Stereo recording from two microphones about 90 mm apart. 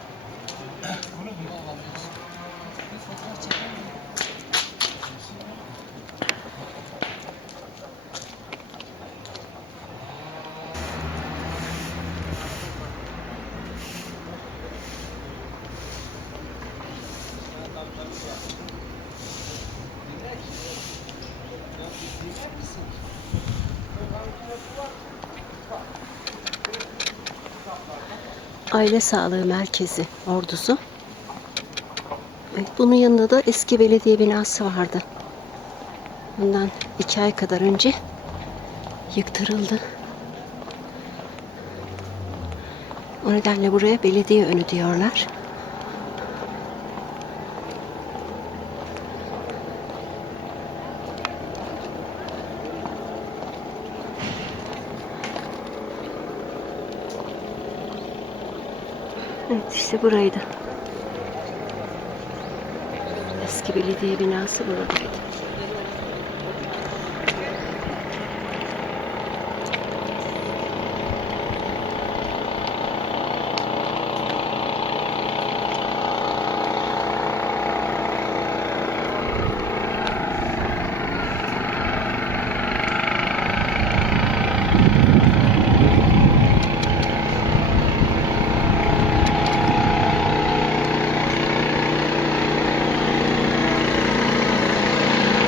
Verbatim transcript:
Aile Sağlığı Merkezi ordusu. Evet, bunun yanında da eski belediye binası vardı. Bundan iki ay kadar önce yıktırıldı. O nedenle buraya belediye önü diyorlar. Evet, işte buraydı. Eski belediye binası buradaydı.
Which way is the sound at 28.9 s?
35° left (ahead or behind).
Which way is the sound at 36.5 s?
50° left (ahead or behind).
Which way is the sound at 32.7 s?
55° left (ahead or behind).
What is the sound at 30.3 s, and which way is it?
Speech, 55° left (ahead or behind).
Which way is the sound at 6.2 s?
80° left.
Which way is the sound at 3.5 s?
75° left (ahead or behind).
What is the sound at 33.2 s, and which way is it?
Speech, 35° left (ahead or behind).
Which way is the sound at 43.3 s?
45° left (ahead or behind).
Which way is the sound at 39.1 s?
60° left (ahead or behind).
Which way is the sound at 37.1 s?
40° left (ahead or behind).